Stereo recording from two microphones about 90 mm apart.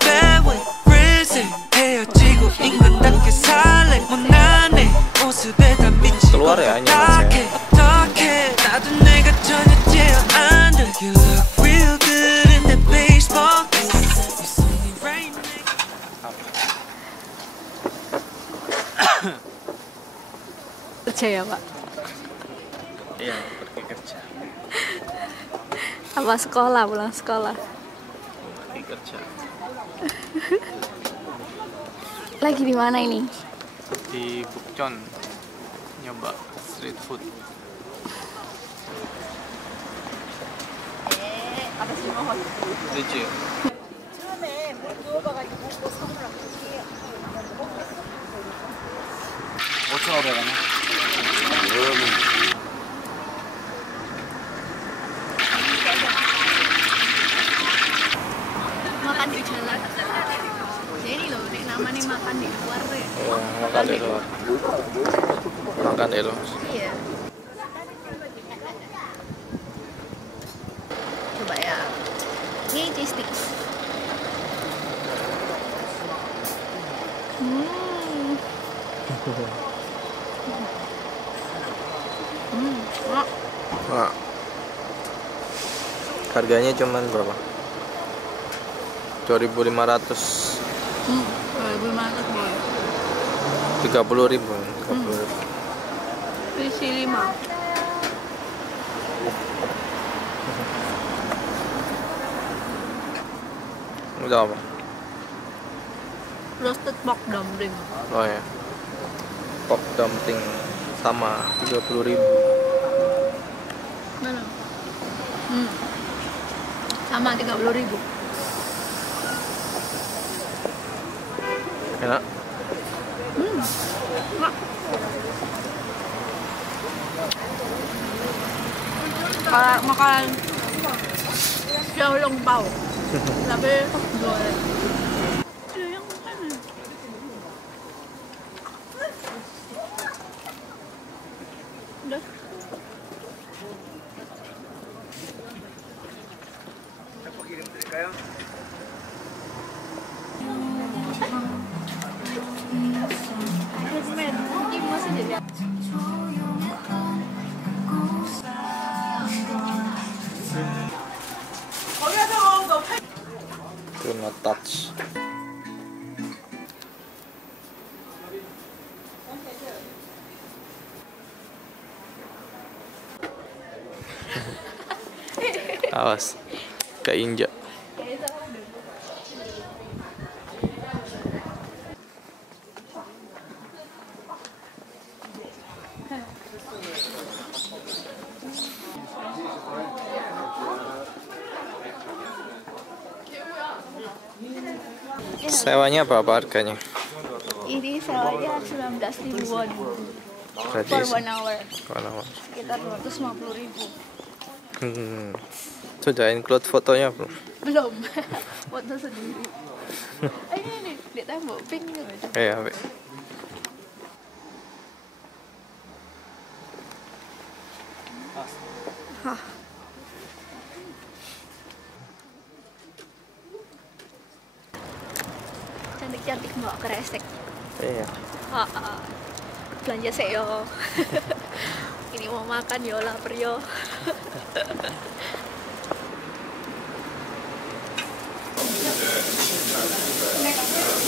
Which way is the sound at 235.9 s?
15° left (ahead or behind).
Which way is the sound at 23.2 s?
Centre (ahead or behind).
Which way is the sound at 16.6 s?
40° right (ahead or behind).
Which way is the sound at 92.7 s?
40° right (ahead or behind).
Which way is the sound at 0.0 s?
Centre (ahead or behind).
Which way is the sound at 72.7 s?
Centre (ahead or behind).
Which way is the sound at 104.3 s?
5° left (ahead or behind).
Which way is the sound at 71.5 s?
Centre (ahead or behind).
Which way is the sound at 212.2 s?
10° left (ahead or behind).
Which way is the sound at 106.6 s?
Centre (ahead or behind).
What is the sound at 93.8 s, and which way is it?
Speech, centre (ahead or behind).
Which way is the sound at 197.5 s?
10° left (ahead or behind).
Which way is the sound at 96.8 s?
Centre (ahead or behind).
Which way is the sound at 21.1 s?
Centre (ahead or behind).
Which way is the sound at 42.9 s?
Centre (ahead or behind).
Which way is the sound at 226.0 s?
Centre (ahead or behind).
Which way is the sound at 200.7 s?
5° left (ahead or behind).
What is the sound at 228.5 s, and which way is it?
Speech, centre (ahead or behind).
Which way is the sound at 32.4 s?
Centre (ahead or behind).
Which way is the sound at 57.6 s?
5° left (ahead or behind).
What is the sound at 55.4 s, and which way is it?
Water, 5° left (ahead or behind).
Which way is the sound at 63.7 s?
5° left (ahead or behind).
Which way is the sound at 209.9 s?
5° left (ahead or behind).